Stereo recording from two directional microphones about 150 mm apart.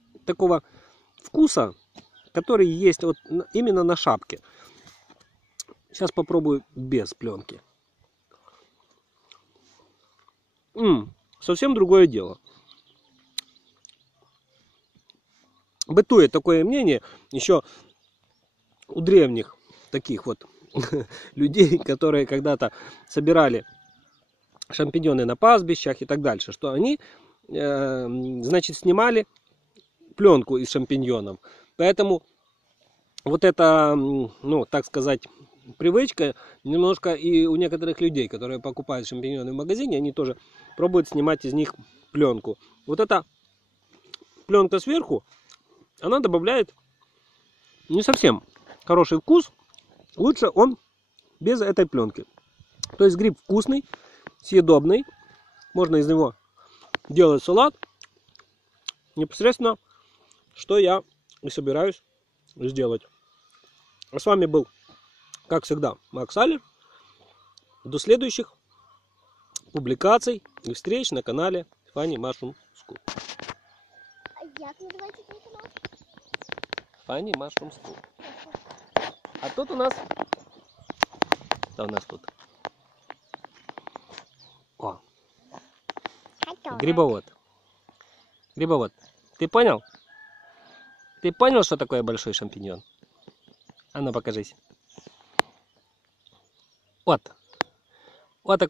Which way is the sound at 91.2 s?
5° right (ahead or behind).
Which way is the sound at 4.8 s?
40° left (ahead or behind).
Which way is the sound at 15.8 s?
20° left (ahead or behind).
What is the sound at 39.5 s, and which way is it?
Speech, centre (ahead or behind).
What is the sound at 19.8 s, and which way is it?
Speech, 20° left (ahead or behind).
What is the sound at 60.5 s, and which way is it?
Speech, centre (ahead or behind).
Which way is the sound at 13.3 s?
15° left (ahead or behind).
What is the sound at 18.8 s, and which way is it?
Speech, 15° left (ahead or behind).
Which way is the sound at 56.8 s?
Centre (ahead or behind).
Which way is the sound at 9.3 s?
10° left (ahead or behind).